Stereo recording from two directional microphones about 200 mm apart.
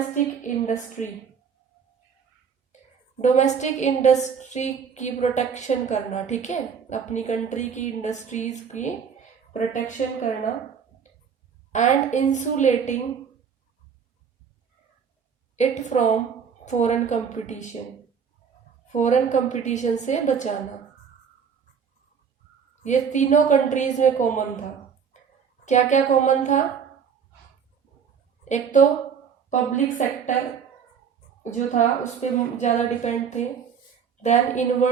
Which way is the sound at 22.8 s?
35° left (ahead or behind).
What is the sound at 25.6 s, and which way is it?
A woman's voice, 35° left (ahead or behind).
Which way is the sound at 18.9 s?
35° left (ahead or behind).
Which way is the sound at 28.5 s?
35° left (ahead or behind).